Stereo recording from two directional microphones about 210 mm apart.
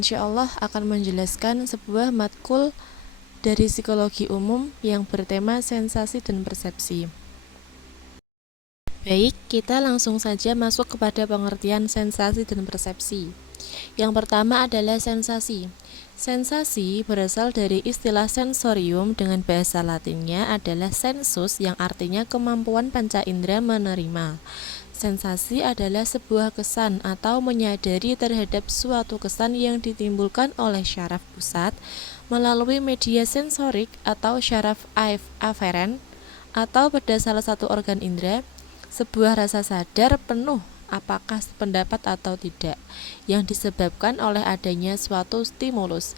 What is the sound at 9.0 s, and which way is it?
A woman's voice, 45° left (ahead or behind).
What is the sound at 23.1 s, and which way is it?
A woman's voice, 45° left (ahead or behind).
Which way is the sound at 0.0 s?
40° left (ahead or behind).